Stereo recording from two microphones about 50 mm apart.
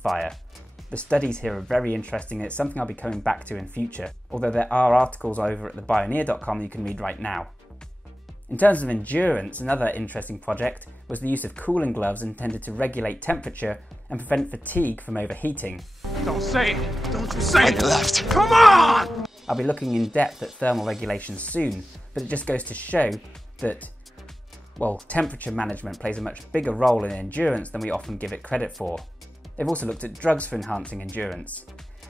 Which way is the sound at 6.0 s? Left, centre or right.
Left.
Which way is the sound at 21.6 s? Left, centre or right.
Centre.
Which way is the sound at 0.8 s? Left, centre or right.
Left.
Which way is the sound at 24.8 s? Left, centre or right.
Left.